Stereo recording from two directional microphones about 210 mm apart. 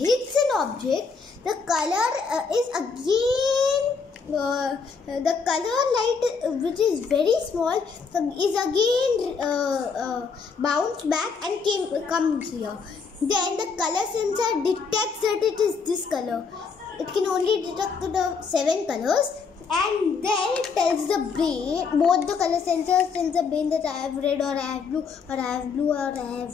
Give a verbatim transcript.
It's an object. The color uh, is again uh, the color light, which is very small, is again uh, uh, bounced back and came comes here. Then the color sensor detects that it is this color. It can only detect the seven colors, and then it tells the brain, both the color sensors tells the brain that I have red or I have blue or I have blue or I have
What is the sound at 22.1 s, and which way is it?
A child's voice, 15° right (ahead or behind).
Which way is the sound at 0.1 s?
Centre (ahead or behind).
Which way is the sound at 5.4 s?
5° right (ahead or behind).